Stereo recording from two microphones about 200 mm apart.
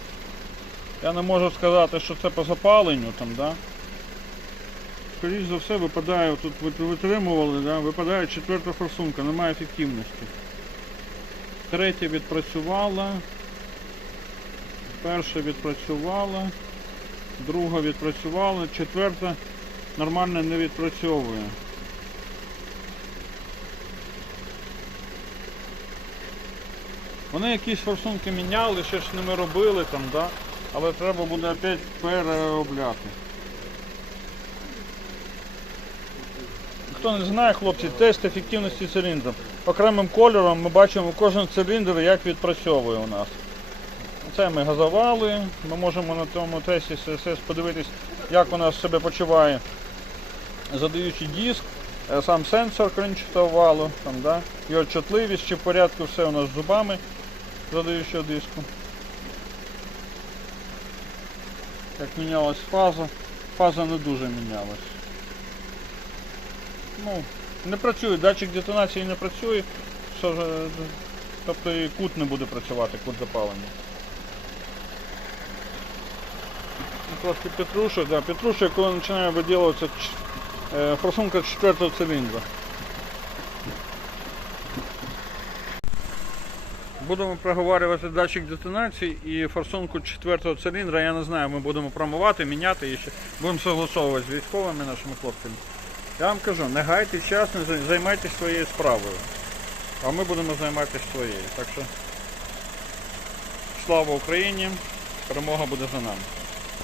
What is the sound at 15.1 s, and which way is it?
Speech, 10° right (ahead or behind).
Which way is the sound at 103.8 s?
10° right (ahead or behind).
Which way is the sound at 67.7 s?
Centre (ahead or behind).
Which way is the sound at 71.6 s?
Centre (ahead or behind).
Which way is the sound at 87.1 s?
10° right (ahead or behind).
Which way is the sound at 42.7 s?
5° right (ahead or behind).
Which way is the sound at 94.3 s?
10° right (ahead or behind).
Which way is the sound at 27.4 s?
5° right (ahead or behind).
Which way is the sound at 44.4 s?
5° right (ahead or behind).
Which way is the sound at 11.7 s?
10° right (ahead or behind).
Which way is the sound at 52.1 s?
10° right (ahead or behind).